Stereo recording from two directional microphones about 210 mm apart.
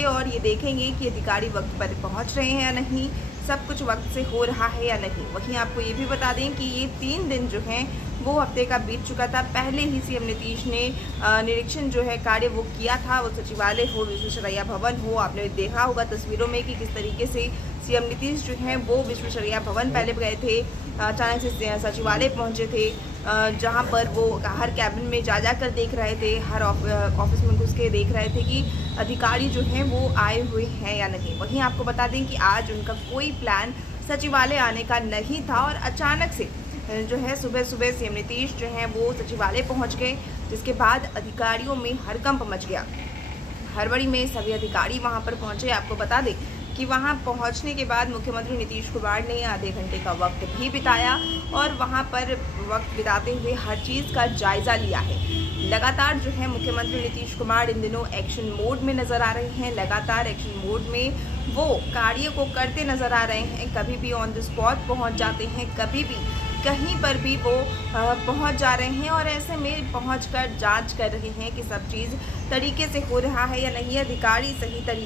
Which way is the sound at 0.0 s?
5° left (ahead or behind).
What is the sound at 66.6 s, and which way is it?
A woman's voice, 5° left (ahead or behind).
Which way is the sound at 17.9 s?
5° left (ahead or behind).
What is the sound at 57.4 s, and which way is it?
A woman's voice, 10° left (ahead or behind).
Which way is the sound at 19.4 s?
5° left (ahead or behind).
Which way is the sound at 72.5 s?
5° left (ahead or behind).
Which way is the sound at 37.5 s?
5° left (ahead or behind).